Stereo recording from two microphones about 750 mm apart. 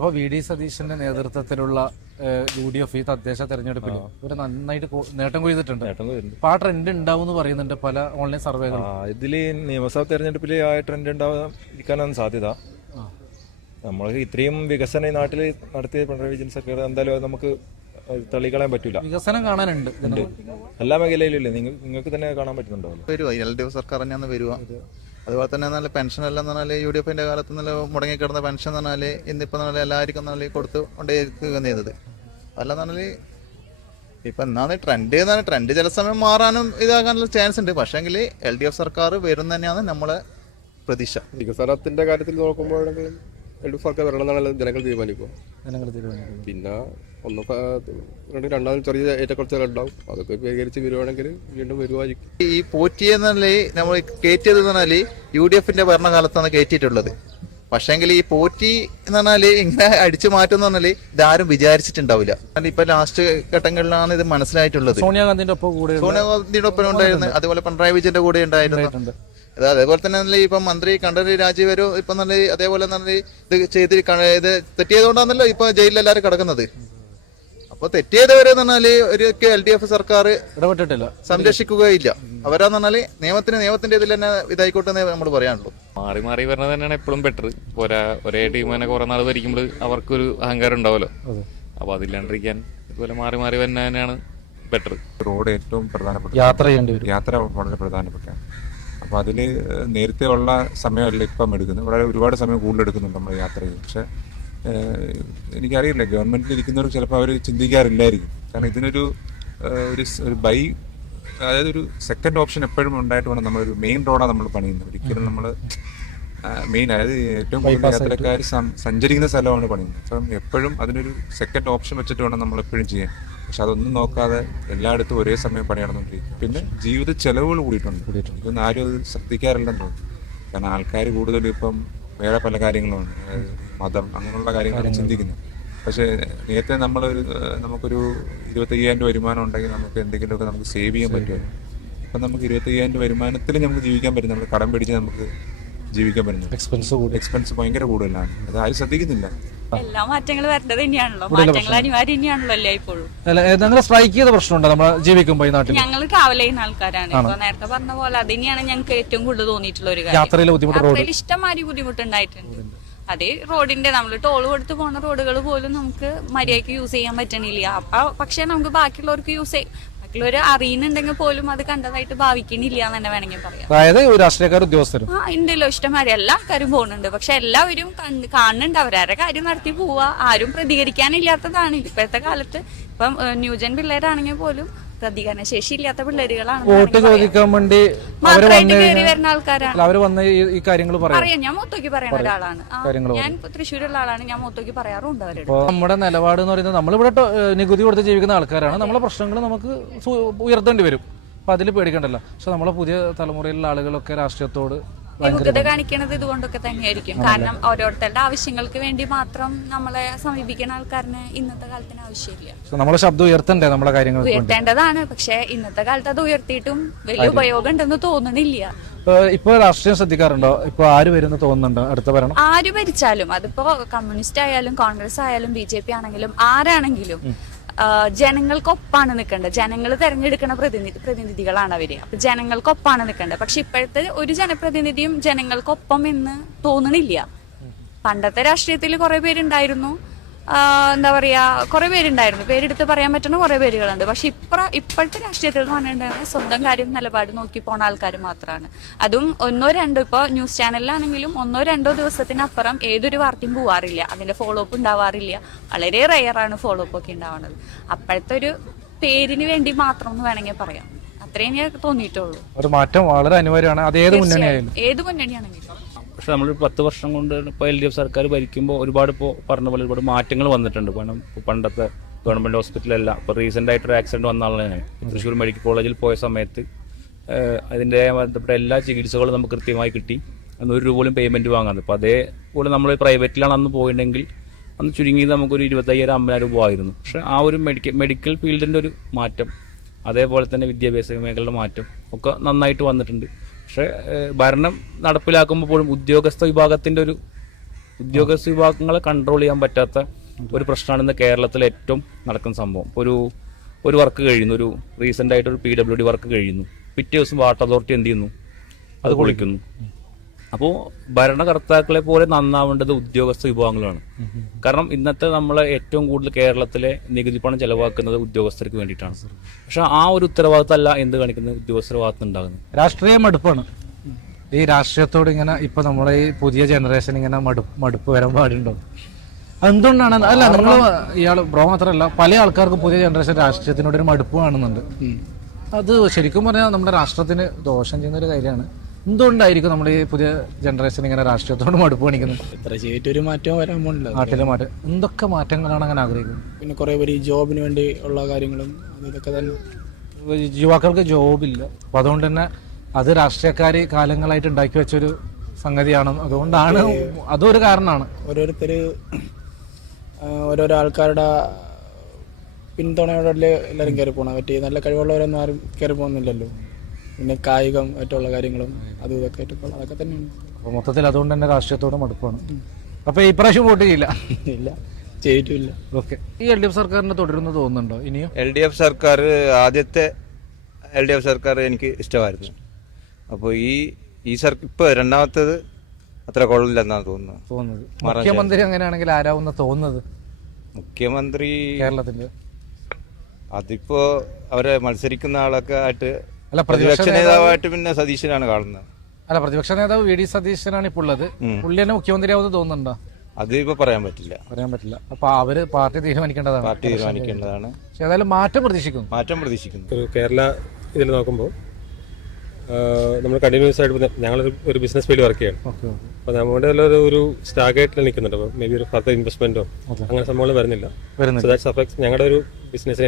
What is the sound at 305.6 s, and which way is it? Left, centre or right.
Speech, left.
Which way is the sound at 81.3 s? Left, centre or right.
Left.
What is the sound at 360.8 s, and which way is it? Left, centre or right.
Speech, left.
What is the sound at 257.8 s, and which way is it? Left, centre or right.
Speech, left.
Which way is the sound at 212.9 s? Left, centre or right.
Right.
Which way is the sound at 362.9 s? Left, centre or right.
Left.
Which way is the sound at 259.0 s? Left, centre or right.
Left.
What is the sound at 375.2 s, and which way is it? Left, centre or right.
Speech, left.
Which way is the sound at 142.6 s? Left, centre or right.
Left.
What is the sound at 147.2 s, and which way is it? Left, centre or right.
A man's voice, left.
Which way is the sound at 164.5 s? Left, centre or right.
Left.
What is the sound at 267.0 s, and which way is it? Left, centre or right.
A man's voice, left.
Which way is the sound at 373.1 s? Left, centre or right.
Right.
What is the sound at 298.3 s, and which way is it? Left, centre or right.
A man's voice, left.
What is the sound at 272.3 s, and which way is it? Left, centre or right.
Speech, left.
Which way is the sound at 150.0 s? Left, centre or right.
Left.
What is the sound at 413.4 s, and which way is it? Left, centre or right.
Speech, left.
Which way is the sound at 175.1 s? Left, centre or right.
Left.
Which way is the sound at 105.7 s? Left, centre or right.
Left.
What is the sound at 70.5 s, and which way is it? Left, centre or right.
Speech, left.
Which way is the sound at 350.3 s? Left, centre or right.
Right.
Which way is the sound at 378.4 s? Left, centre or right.
Left.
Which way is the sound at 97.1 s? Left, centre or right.
Left.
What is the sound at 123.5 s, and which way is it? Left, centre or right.
Speech, left.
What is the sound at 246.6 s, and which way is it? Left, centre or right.
A woman's voice, left.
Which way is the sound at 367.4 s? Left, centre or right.
Left.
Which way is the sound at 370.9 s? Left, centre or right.
Right.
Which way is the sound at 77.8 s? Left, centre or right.
Left.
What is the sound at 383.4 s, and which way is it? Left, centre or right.
Speech, left.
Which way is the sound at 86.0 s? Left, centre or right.
Left.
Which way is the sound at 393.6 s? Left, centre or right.
Left.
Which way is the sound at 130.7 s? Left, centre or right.
Left.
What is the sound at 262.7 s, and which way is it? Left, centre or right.
Speech, right.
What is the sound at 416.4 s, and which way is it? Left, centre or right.
Speech, left.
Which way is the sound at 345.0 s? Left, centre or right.
Right.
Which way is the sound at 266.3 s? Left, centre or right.
Left.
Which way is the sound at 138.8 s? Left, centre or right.
Left.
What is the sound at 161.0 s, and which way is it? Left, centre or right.
A woman's voice, left.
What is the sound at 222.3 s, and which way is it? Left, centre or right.
Speech, left.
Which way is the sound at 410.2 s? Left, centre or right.
Left.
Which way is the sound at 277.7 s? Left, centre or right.
Left.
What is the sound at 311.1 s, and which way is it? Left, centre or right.
A man's voice, left.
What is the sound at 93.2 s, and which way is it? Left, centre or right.
Speech, left.